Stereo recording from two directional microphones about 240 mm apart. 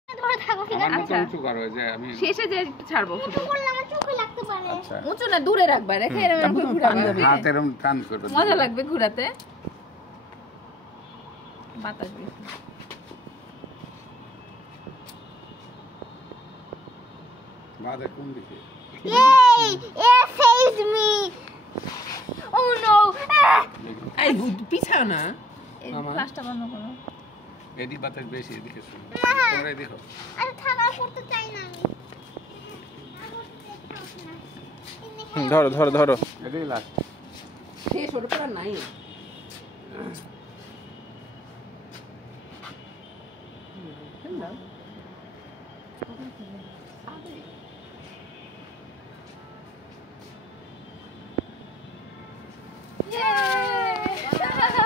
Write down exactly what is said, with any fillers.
ধরে থাকো ঠিক আছে আচ্ছা উঁচু করো যে আমি শেষে যে ছাড়বো উঁচু করলে আমার চোখে লাগতে পারে উঁচু না দূরে রাখবা রেখে এরকম ঘুরাবে হাত এরকম টান করবে মজা লাগবে ঘুরাতে বাতাস বেশি বাদে কোন দিকে এই it saves me oh no এই পিছাও না এই প্লাস্টার বন্ধ করো এদিক বাতাস বেশি এদিকে শুনো তোমরা দেখো আরে থাকা করতে চাই না আমি ধরো ধরো ধরো এদিকে লাগ শেষ ওর পর নাই হ্যালো আবে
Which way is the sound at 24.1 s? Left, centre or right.
Left.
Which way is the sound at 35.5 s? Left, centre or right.
Centre.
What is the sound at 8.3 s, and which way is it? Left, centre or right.
A woman's voice, centre.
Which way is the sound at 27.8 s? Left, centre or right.
Left.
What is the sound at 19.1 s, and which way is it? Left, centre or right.
Child singing, centre.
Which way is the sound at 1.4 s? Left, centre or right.
Left.